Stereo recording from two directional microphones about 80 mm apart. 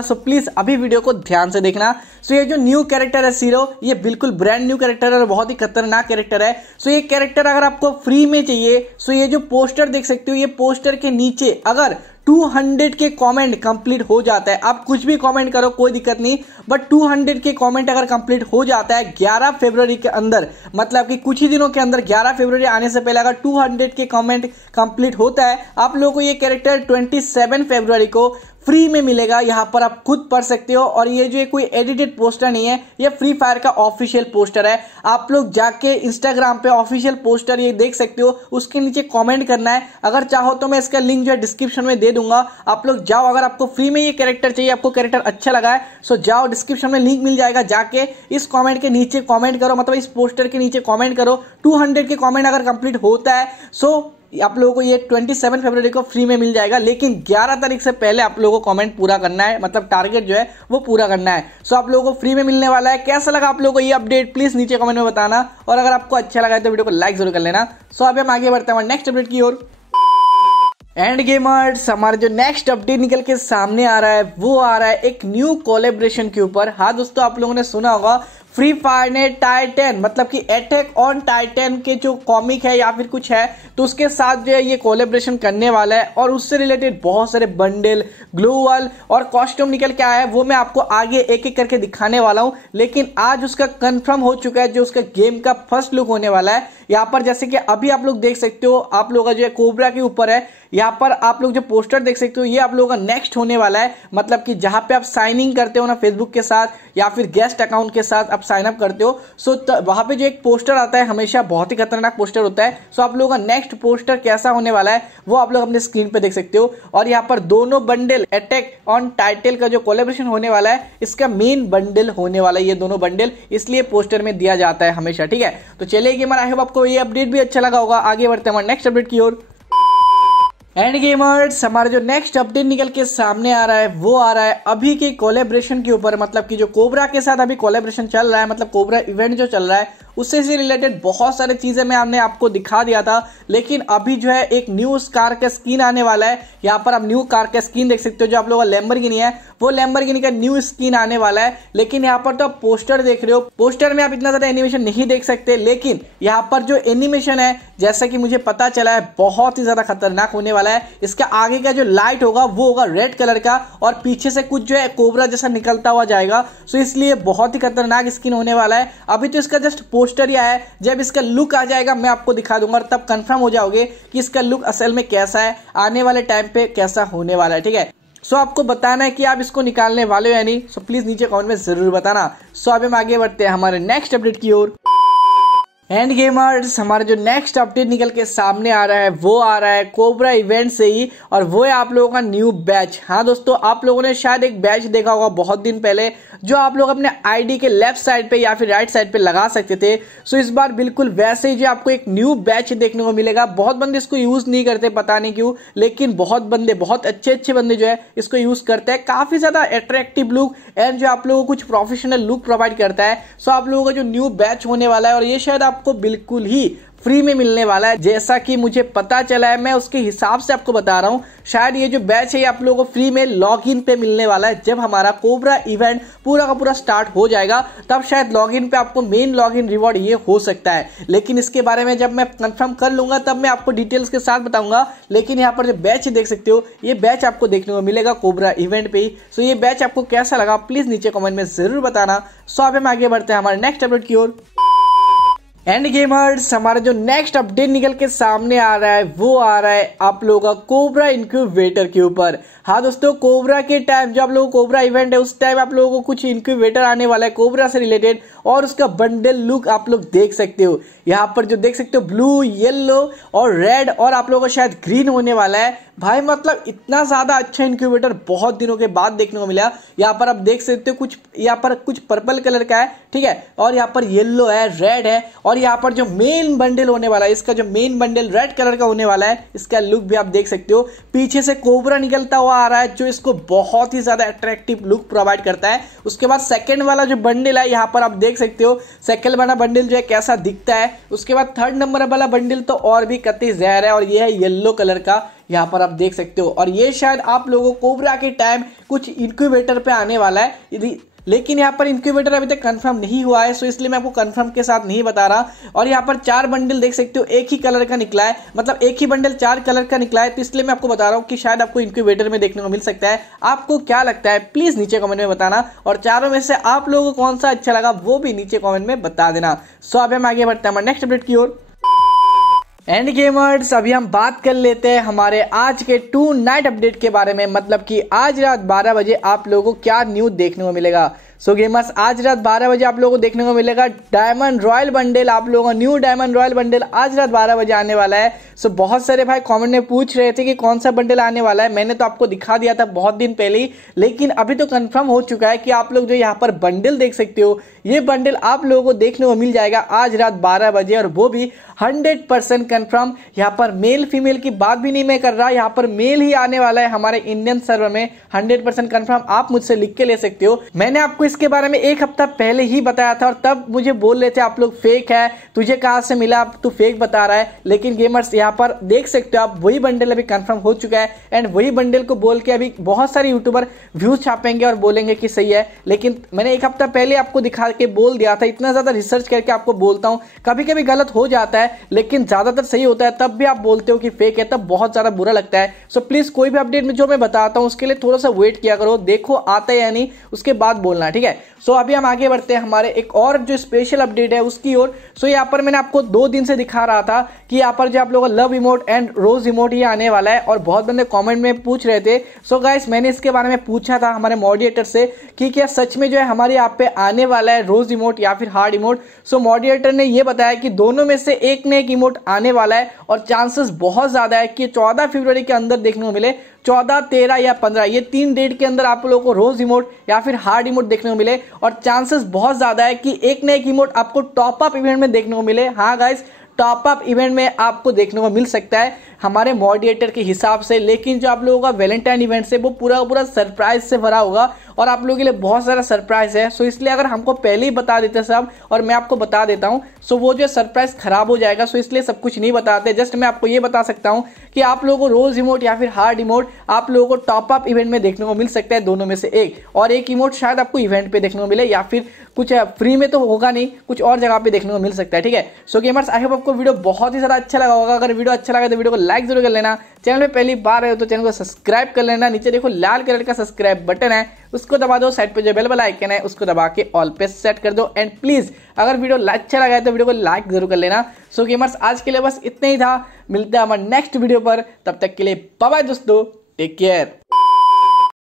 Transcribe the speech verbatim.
So please अभी video को ध्यान से देखना। सो ये जो न्यू कैरेक्टर है सीरो, ये बिल्कुल ब्रांड न्यू कैरेक्टर है और बहुत ही खतरनाक कैरेक्टर है। सो ये कैरेक्टर अगर आपको फ्री में चाहिए, सो ये जो पोस्टर देख सकते हो, ये पोस्टर के नीचे अगर दो सौ के कमेंट कंप्लीट हो जाता है, आप कुछ भी कमेंट करो कोई दिक्कत नहीं, बट दो सौ के कमेंट अगर कंप्लीट हो जाता है ग्यारह फरवरी के अंदर, मतलब कि कुछ ही दिनों के अंदर ग्यारह फरवरी आने से पहले अगर दो सौ के कमेंट कंप्लीट होता है, आप लोगों को ये कैरेक्टर सत्ताईस फरवरी को फ्री में मिलेगा। यहाँ पर आप खुद पढ़ सकते हो और ये जो ये कोई एडिटेड पोस्टर नहीं है, ये फ्री फायर का ऑफिशियल पोस्टर है। आप लोग जाके इंस्टाग्राम पे ऑफिशियल पोस्टर ये देख सकते हो, उसके नीचे कमेंट करना है। अगर चाहो तो मैं इसका लिंक जो है डिस्क्रिप्शन में दे दूंगा, आप लोग जाओ। अगर आपको फ्री में ये कैरेक्टर चाहिए, आपको कैरेक्टर अच्छा लगा है, सो जाओ, डिस्क्रिप्शन में लिंक मिल जाएगा, जाके इस कॉमेंट के नीचे कॉमेंट करो, मतलब इस पोस्टर के नीचे कॉमेंट करो। टू हंड्रेड के कॉमेंट अगर कंप्लीट होता है, सो आप लोगों को ये सत्ताईस फरवरी को फ्री में मिल जाएगा, लेकिन ग्यारह तारीख से पहले आप लोगों को कमेंट पूरा करना है, मतलब टारगेट जो है वो पूरा करना है। सो आप लोगों को फ्री में मिलने वाला है। कैसा लगा आप लोगों को ये अपडेट, प्लीज नीचे कमेंट में बताना, और अगर आपको अच्छा लगा है तो वीडियो को लाइक जरूर कर लेना। सो अभी हम आगे बढ़ते हैं नेक्स्ट अपडेट की ओर। एंड गेमर्स, हमारा जो नेक्स्ट अपडेट निकल के सामने आ रहा है वो आ रहा है एक न्यू कोलैबोरेशन के ऊपर। हाँ दोस्तों, आप लोगों ने सुना होगा फ्री फायर ने टाइटन, मतलब कि अटैक ऑन टाइटन के जो कॉमिक है या फिर कुछ है, तो उसके साथ जो है ये कोलैबोरेशन करने वाला है, और उससे रिलेटेड बहुत सारे बंडल, ग्लोवल और कॉस्ट्यूम निकल के आया है। वो मैं आपको आगे एक एक करके दिखाने वाला हूं, लेकिन आज उसका कंफर्म हो चुका है जो उसका गेम का फर्स्ट लुक होने वाला है। यहाँ पर जैसे कि अभी आप लोग देख सकते हो, आप लोगों का जो है कोबरा के ऊपर है, यहाँ पर आप लोग जो पोस्टर देख सकते हो, ये आप लोगों का नेक्स्ट होने वाला है। मतलब कि जहां पे आप साइन इन करते हो ना फेसबुक के साथ या फिर गेस्ट अकाउंट के साथ आप साइन अप करते हो, सो वहां पे जो एक पोस्टर आता है हमेशा बहुत ही खतरनाक पोस्टर होता है। सो आप लोगों का नेक्स्ट पोस्टर कैसा होने वाला है वो आप लोग अपने स्क्रीन पे देख सकते हो। और यहाँ पर दोनों बंडल, अटैक ऑन टाइटन का जो कोलैबोरेशन होने वाला है, इसका मेन बंडल होने वाला है ये दोनों बंडल, इसलिए पोस्टर में दिया जाता है हमेशा। ठीक है, तो चलिए गेमर, आई होप आपको ये अपडेट भी अच्छा लगा होगा। आगे बढ़ते हैं नेक्स्ट अपडेट की ओर। एंड गेमर्स, हमारा जो नेक्स्ट अपडेट निकल के सामने आ रहा है वो आ रहा है अभी के कोलैबोरेशन के ऊपर। मतलब कि जो कोबरा के साथ अभी कोलैबोरेशन चल रहा है, मतलब कोबरा इवेंट जो चल रहा है, उससे से रिलेटेड बहुत सारी चीजें मैं हमने आपको दिखा दिया था, लेकिन अभी जो है एक न्यू कार का स्किन आने वाला है। यहाँ पर आप न्यू कार का स्किन देख सकते हो, जो आप लोगों का लैम्बोर्गिनी है, वो लैम्बोर्गिनी का न्यू स्किन आने वाला है। लेकिन यहाँ पर तो आप पोस्टर देख रहे हो, पोस्टर में आप इतना ज्यादा एनिमेशन नहीं देख सकते, लेकिन यहाँ पर जो एनिमेशन है, जैसा कि मुझे पता चला है, बहुत ही ज्यादा खतरनाक होने वाला है। इसका आगे का जो लाइट होगा वो होगा रेड कलर का, और पीछे से कुछ जो है कोबरा जैसा निकलता हुआ जाएगा। सो इसलिए बहुत ही खतरनाक स्किन होने वाला है। अभी तो इसका जस्ट पोस्टर ही है, जब इसका लुक आ जाएगा मैं आपको दिखा दूंगा, और तब कंफर्म हो जाओगे कि इसका लुक असल में कैसा है, आने वाले टाइम पे कैसा होने वाला है। ठीक है, सो आपको बताना है कि आप इसको निकालने वाले हो या नहीं, सो प्लीज नीचे कमेंट में जरूर बताना। सो अब हम आगे बढ़ते हैं हमारे नेक्स्ट अपडेट की ओर। एंड गेमर्स, हमारा जो नेक्स्ट अपडेट निकल के सामने आ रहा है वो आ रहा है कोबरा इवेंट से ही, और वो है आप लोगों का न्यू बैच। हाँ दोस्तों, आप लोगों ने शायद एक बैच देखा होगा बहुत दिन पहले, जो आप लोग अपने आईडी के लेफ्ट साइड पे या फिर राइट साइड पे लगा सकते थे। सो इस बार बिल्कुल वैसे ही जो आपको एक न्यू बैच देखने को मिलेगा। बहुत बंदे इसको यूज नहीं करते, पता नहीं क्यों, लेकिन बहुत बंदे, बहुत अच्छे अच्छे बंदे जो है इसको यूज करते हैं। काफी ज्यादा अट्रैक्टिव लुक एंड जो आप लोगों को कुछ प्रोफेशनल लुक प्रोवाइड करता है। सो आप लोगों का जो न्यू बैच होने वाला है, और ये शायद आपको बिल्कुल ही फ्री में मिलने वाला है, जैसा कि मुझे पता चला है, मैं उसके हिसाब से आपको बता रहा हूं। शायद ये जो बैच है आप लोगों को फ्री में लॉगिन पे मिलने वाला है। जब हमारा कोबरा इवेंट पूरा का पूरा स्टार्ट हो जाएगा, तब शायद लॉगिन पे आपको मेन लॉगिन रिवॉर्ड ये हो सकता है। लेकिन इसके बारे में जब मैं कंफर्म कर लूंगा तब मैं आपको डिटेल्स के साथ बताऊंगा। लेकिन यहाँ पर जो बैच देख सकते हो, ये बैच आपको देखने को मिलेगा कोबरा इवेंट पे ही। सो ये बैच आपको कैसा लगा प्लीज नीचे कमेंट में जरूर बताना। सो अब हम आगे बढ़ते हैं हमारे नेक्स्ट अपडेट की ओर। एंड गेमर्स, हमारा जो नेक्स्ट अपडेट निकल के सामने आ रहा है वो आ रहा है आप लोगों का कोबरा इंक्यूबेटर के ऊपर। हाँ दोस्तों, कोबरा के टाइम जो आप लोगों को कोबरा इवेंट है उस टाइम आप लोगों को कुछ इंक्यूबेटर आने वाला है कोबरा से रिलेटेड, और उसका बंडल लुक आप लोग देख सकते हो। यहाँ पर जो देख सकते हो ब्लू, येलो और रेड और आप लोगों को शायद ग्रीन होने वाला है। भाई मतलब इतना ज्यादा अच्छा इंक्यूबेटर बहुत दिनों के बाद देखने को मिला। यहाँ पर आप देख सकते हो कुछ यहाँ पर कुछ पर्पल कलर का है, ठीक है, और यहाँ पर येलो है, रेड है, और यहाँ पर जो मेन बंडल होने वाला है इसका जो मेन बंडल रेड कलर का होने वाला है, इसका लुक भी आप देख सकते हो। पीछे से कोबरा निकलता हुआ आ रहा है जो इसको बहुत ही ज्यादा अट्रैक्टिव लुक प्रोवाइड करता है। उसके बाद सेकंड वाला जो बंडल है यहाँ पर आप देख सकते हो सेकंड वाला बंडल जो है कैसा दिखता है। उसके बाद थर्ड नंबर वाला बंडल तो और भी कतई जहर है, और ये है येलो कलर का, यहाँ पर आप देख सकते हो। और ये शायद आप लोगों को कोबरा के टाइम कुछ इंक्यूबेटर पे आने वाला है, लेकिन यहाँ पर इंक्यूबेटर अभी तक कंफर्म नहीं हुआ है, सो इसलिए मैं आपको कंफर्म के साथ नहीं बता रहा। और यहाँ पर चार बंडल देख सकते हो एक ही कलर का निकला है, मतलब एक ही बंडल चार कलर का निकला है, तो इसलिए मैं आपको बता रहा हूँ कि शायद आपको इंक्यूबेटर में देखने को मिल सकता है। आपको क्या लगता है प्लीज नीचे कमेंट में बताना, और चारों में से आप लोगों को कौन सा अच्छा लगा वो भी नीचे कमेंट में बता देना। सो अब हम आगे बढ़ते हैं हमारे नेक्स्ट अपडेट की ओर। एंड गेमर्स, अभी हम बात कर लेते हैं हमारे आज के टू नाइट अपडेट के बारे में, मतलब कि आज रात बारह बजे आप लोगों को क्या न्यूज देखने को मिलेगा। सो so गेमर्स, आज रात बारह बजे आप लोगों को देखने को मिलेगा डायमंड रॉयल बंडल। आप लोगों का न्यू डायमंड रॉयल बंडल आज रात बारह बजे आने वाला है। सो so बहुत सारे भाई कमेंट में पूछ रहे थे कि कौन सा बंडल आने वाला है, मैंने तो आपको दिखा दिया था बहुत दिन पहले ही, लेकिन अभी तो कंफर्म हो चुका है कि आप लोग जो यहाँ पर बंडल देख सकते हो ये बंडल आप लोगों को देखने को मिल जाएगा आज रात बारह बजे, और वो भी हंड्रेड परसेंट कन्फर्म। यहाँ पर मेल फीमेल की बात भी नहीं मैं कर रहा, यहाँ पर मेल ही आने वाला है हमारे इंडियन सर्वर में, हंड्रेड परसेंट कन्फर्म। आप मुझसे लिख के ले सकते हो, मैंने आपको इसके बारे में एक हफ्ता पहले ही बताया था, और तब मुझे बोल रहे थे आप लोग फेक है, तुझे कहां से मिला, तू फेक बता रहा है। लेकिन गेमर्स यहाँ पर देख सकते हो आप वही बंडल अभी कंफर्म हो चुका है, एंड वही बंडल को बोल के अभी बहुत सारे यूट्यूबर व्यूज छापेंगे और बोलेंगे कि सही है। लेकिन मैंने एक हफ्ता पहले आपको दिखा के बोल दिया था, इतना ज्यादा रिसर्च करके आपको बोलता हूँ, कभी कभी गलत हो जाता है लेकिन ज्यादातर सही होता है, तब भी आप बोलते हो कि फेक है, तब बहुत ज्यादा बुरा लगता है। सो प्लीज कोई भी अपडेट में जो मैं बताता हूँ उसके लिए थोड़ा सा वेट किया करो, देखो आता है या नहीं उसके बाद बोलना, ठीक है। सो अभी हम आगे बढ़ते हैं हमारे एक और जो स्पेशल अपडेट है उसकी ओर। सो यहाँ पर मैंने आपको दो दिन से दिखा रहा था कि यहाँ पर जो आप लोगों का love emote and rose emote ये आने वाला है, और बहुत बंदे कमेंट में पूछ रहे थे। सो गाइस, मैंने इसके बारे में पूछा था हमारे मॉडरेटर से कि क्या सच में जो है हमारे यहाँ पे आने वाला है रोज इमोट या फिर हार्ड इमोट। सो मॉडरेटर ने ये बताया कि दोनों में से एक न एक इमोट आने वाला है, और चांसेस बहुत ज्यादा है कि चौदह फरवरी के अंदर देखने को मिले। चौदह, तेरह या पंद्रह ये तीन डेट के अंदर आप लोगों को रोज इमोट या फिर हार्ड इमोट देखने को मिले, और चांसेस बहुत ज्यादा है कि एक न एक इमोट आपको टॉप अप इवेंट में देखने को मिले। हाँ गाइस, टॉप अप इवेंट में आपको देखने को मिल सकता है हमारे मॉडरेटर के हिसाब से, लेकिन जो आप लोगों का वैलेंटाइन इवेंट से वो पूरा पूरा सरप्राइज से भरा होगा, और आप लोगों के लिए बहुत सारा सरप्राइज है। सो इसलिए अगर हमको पहले ही बता देते सब और मैं आपको बता देता हूं, सो वो जो सरप्राइज खराब हो जाएगा। सो इसलिए सब कुछ नहीं बताते, जस्ट मैं आपको ये बता सकता हूं कि आप लोगों को रोज इमोट या फिर हार्ड इमोट आप लोगों को टॉप अप इवेंट में देखने को मिल सकता है, दोनों में से एक, और एक इमोट शायद आपको इवेंट पे देखने को मिले, या फिर कुछ फ्री में तो होगा नहीं, कुछ और जगह पे देखने को मिल सकता है, ठीक है। सो गेमर्स, आई होप आपको वीडियो बहुत ही ज्यादा अच्छा लगा होगा। अगर वीडियो अच्छा लगा तो वीडियो को लाइक जरूर कर लेना, चैनल में पहली बार आए हो तो चैनल को सब्सक्राइब कर लेना। नीचे देखो लाल कलर का सब्सक्राइब बटन है, उसको दबा दो, साइड पे जो बेल वाला आइकन है उसको दबा के ऑल पे सेट कर दो, एंड प्लीज अगर वीडियो अच्छा लगा है तो वीडियो को लाइक जरूर कर लेना। सो गेमर्स, आज के लिए बस इतना ही था, मिलते हैं हमारे नेक्स्ट वीडियो पर, तब तक के लिए बाय बाय दोस्तों, टेक केयर।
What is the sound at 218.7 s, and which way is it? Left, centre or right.
Speech, centre.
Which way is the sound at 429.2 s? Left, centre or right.
Left.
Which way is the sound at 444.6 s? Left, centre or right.
Left.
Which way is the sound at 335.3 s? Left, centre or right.
Centre.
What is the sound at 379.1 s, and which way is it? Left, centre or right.
Speech, left.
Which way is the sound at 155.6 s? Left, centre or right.
Left.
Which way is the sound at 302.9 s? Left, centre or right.
Left.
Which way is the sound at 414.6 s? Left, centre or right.
Left.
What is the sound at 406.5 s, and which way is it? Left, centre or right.
Speech, left.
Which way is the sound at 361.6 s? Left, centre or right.
Centre.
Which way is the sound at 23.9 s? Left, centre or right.
Left.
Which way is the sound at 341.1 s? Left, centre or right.
Centre.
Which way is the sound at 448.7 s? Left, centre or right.
Right.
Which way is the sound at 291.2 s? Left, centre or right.
Left.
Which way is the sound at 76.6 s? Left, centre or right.
Left.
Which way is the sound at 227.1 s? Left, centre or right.
Centre.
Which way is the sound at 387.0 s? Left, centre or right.
Centre.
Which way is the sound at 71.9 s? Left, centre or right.
Centre.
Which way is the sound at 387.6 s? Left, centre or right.
Right.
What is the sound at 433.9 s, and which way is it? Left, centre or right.
Speech, left.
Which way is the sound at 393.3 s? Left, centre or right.
Centre.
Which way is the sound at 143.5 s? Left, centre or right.
Left.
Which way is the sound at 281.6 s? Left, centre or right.
Left.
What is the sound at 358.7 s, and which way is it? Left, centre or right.
Speech, centre.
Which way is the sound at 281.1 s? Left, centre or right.
Left.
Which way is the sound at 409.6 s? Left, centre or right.
Right.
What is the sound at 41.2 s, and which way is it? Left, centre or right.
Speech, left.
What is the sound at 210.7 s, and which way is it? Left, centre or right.
Speech, left.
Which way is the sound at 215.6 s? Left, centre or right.
Left.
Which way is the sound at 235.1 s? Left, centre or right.
Left.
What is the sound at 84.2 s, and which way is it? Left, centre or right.
A man's voice, centre.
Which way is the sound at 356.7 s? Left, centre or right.
Left.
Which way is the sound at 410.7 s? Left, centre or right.
Centre.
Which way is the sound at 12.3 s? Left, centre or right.
Left.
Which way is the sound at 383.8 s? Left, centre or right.
Left.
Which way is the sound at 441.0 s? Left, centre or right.
Left.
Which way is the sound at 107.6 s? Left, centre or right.
Centre.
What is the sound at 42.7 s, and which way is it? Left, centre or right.
Speech, left.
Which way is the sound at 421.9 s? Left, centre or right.
Left.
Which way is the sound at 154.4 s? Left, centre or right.
Left.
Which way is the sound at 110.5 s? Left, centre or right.
Left.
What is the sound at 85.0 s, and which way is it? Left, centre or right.
Speech, centre.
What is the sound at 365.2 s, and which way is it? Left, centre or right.
Speech, left.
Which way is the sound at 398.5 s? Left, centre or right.
Centre.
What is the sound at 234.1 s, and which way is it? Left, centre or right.
Speech, centre.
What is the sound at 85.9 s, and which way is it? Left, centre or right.
Speech, centre.